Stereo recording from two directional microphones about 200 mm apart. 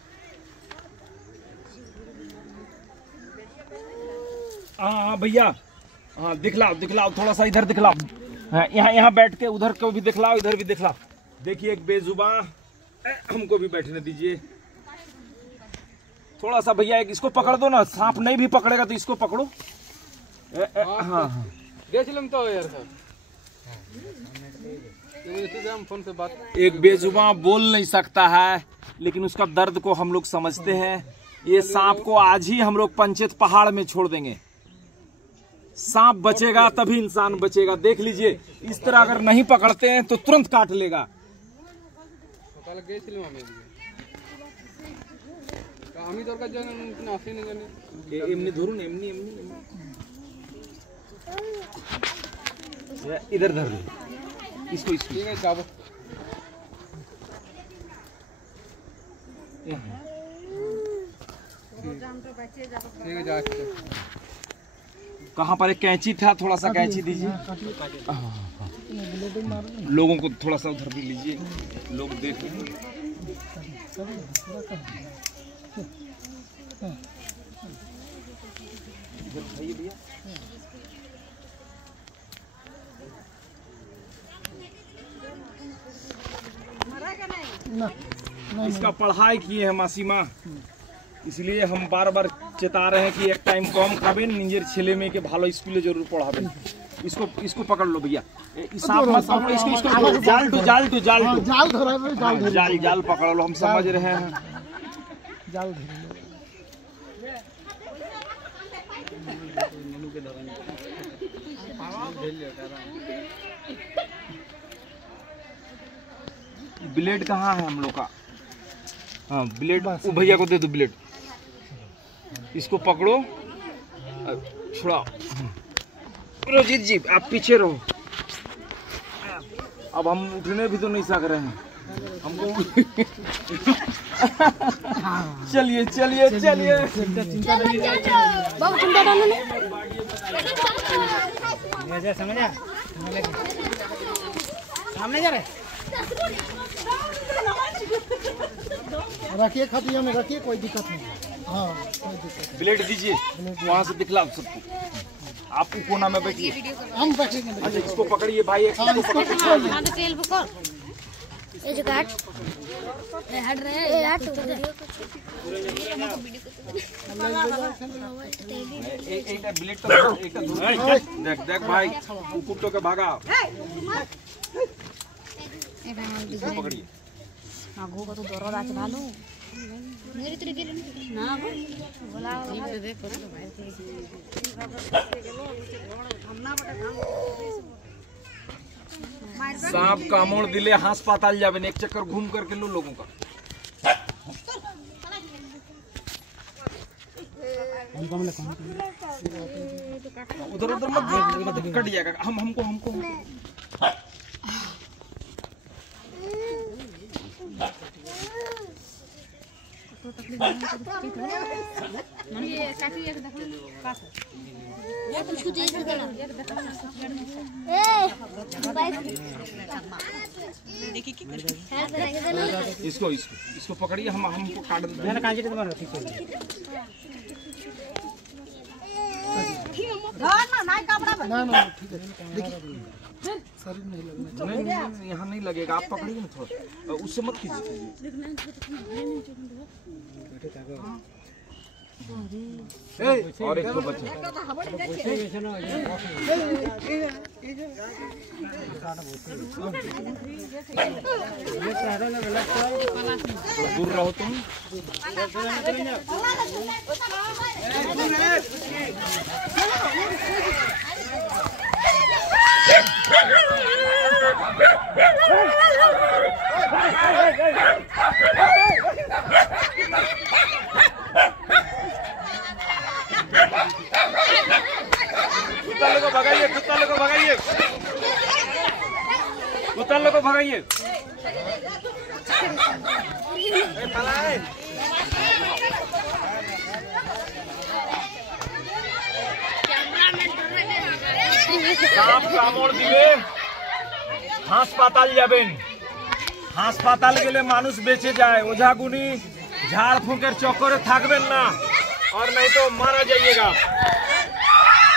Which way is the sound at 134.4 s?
5° left (ahead or behind).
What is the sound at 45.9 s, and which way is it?
Speech, 50° left (ahead or behind).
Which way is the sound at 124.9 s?
40° right (ahead or behind).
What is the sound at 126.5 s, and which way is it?
Speech, 45° right (ahead or behind).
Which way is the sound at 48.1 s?
60° right (ahead or behind).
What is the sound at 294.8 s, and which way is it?
Speech, 35° right (ahead or behind).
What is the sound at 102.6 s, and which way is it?
A man's voice, 40° right (ahead or behind).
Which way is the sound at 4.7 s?
40° right (ahead or behind).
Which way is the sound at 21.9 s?
45° left (ahead or behind).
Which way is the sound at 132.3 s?
25° right (ahead or behind).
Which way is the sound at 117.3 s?
10° left (ahead or behind).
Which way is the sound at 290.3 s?
50° right (ahead or behind).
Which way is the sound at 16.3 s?
25° right (ahead or behind).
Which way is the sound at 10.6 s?
50° right (ahead or behind).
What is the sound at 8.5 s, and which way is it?
Speech, 20° right (ahead or behind).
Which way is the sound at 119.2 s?
40° right (ahead or behind).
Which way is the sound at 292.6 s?
30° right (ahead or behind).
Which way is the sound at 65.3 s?
30° right (ahead or behind).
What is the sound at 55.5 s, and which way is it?
Speech, 40° left (ahead or behind).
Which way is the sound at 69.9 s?
55° right (ahead or behind).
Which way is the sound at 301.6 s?
55° right (ahead or behind).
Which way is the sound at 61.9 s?
60° left (ahead or behind).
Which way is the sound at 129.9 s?
10° right (ahead or behind).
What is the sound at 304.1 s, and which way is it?
Crowd, 60° right (ahead or behind).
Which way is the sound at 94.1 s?
40° right (ahead or behind).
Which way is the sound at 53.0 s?
40° right (ahead or behind).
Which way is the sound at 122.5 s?
45° right (ahead or behind).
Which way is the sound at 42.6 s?
40° left (ahead or behind).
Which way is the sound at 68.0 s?
20° right (ahead or behind).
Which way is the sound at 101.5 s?
5° right (ahead or behind).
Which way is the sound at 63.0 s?
45° left (ahead or behind).